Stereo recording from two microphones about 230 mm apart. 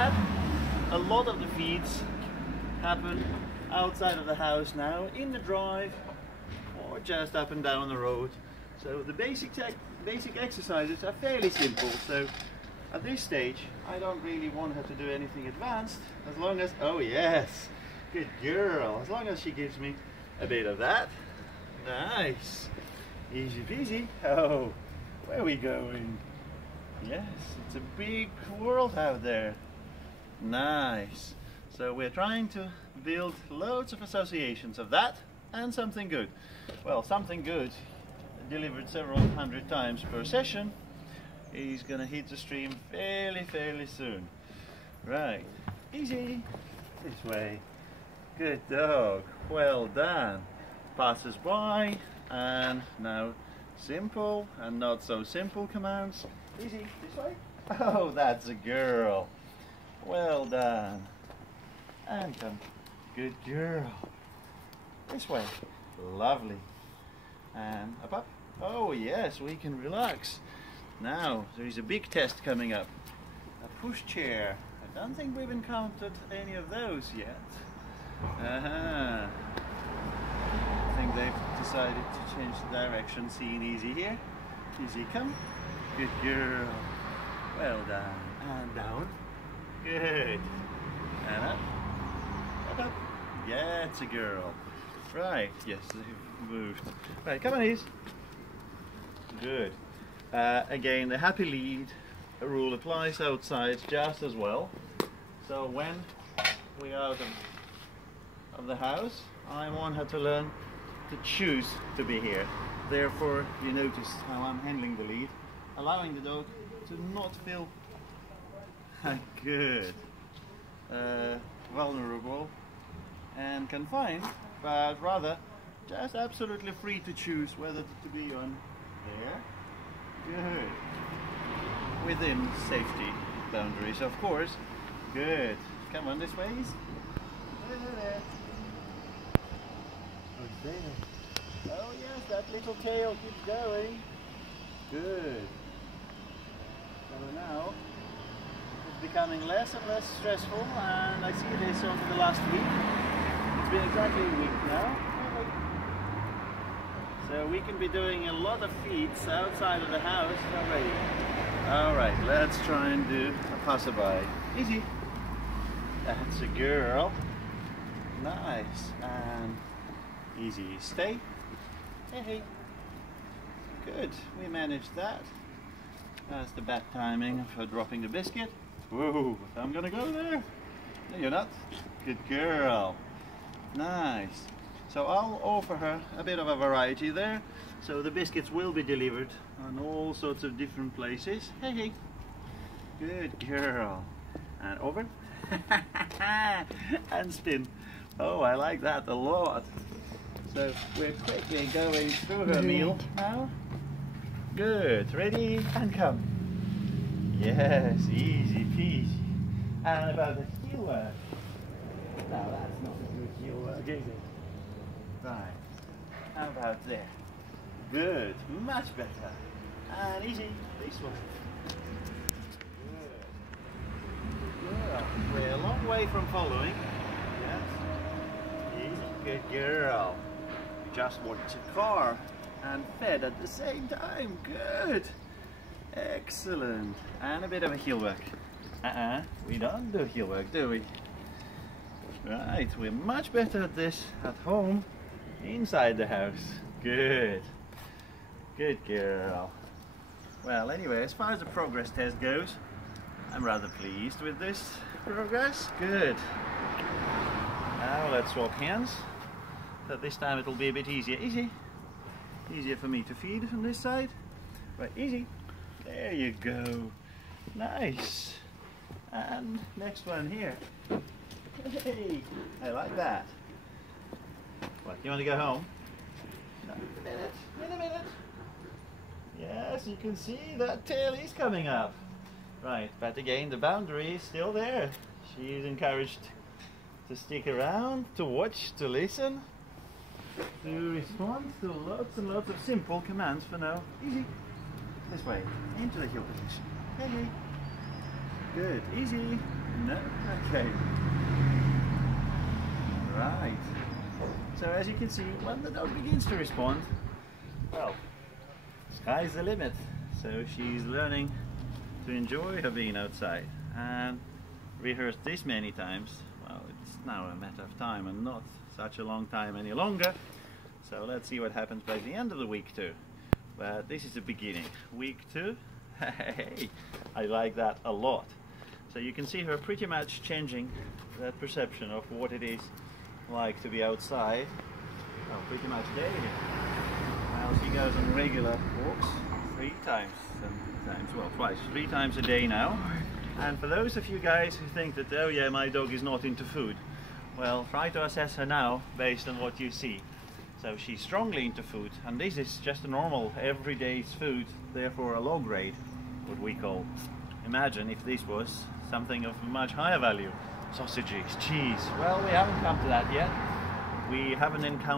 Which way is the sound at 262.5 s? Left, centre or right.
Centre.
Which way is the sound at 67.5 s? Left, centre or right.
Centre.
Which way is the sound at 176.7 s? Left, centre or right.
Centre.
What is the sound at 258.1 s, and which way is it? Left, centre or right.
Speech, centre.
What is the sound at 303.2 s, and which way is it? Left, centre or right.
Speech, centre.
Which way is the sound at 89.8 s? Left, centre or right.
Centre.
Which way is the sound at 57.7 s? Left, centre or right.
Centre.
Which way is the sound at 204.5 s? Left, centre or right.
Centre.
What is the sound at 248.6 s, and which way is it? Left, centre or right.
Speech, centre.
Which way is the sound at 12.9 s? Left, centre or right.
Centre.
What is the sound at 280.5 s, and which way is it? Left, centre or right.
Speech, centre.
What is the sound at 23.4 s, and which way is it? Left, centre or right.
Speech, centre.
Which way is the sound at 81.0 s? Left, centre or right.
Centre.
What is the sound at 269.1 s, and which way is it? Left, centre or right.
Speech, centre.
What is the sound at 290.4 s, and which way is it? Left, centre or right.
Speech, centre.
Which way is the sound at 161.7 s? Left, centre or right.
Centre.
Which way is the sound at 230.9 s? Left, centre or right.
Centre.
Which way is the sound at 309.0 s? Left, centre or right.
Centre.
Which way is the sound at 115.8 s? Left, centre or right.
Centre.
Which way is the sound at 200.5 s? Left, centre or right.
Right.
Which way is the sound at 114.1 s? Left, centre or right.
Centre.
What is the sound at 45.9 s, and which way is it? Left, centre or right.
Speech, centre.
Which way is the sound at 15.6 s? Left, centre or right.
Centre.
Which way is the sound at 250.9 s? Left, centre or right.
Centre.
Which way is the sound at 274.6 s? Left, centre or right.
Centre.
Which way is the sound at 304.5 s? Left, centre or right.
Centre.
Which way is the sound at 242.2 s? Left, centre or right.
Centre.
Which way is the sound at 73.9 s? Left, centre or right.
Centre.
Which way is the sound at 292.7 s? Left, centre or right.
Centre.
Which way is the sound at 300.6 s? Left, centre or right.
Centre.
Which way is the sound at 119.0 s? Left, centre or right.
Centre.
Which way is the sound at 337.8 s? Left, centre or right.
Centre.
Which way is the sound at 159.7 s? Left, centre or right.
Centre.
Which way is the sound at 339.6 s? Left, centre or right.
Centre.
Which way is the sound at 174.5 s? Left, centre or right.
Centre.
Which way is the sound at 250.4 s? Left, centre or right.
Centre.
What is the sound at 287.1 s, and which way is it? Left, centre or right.
Speech, centre.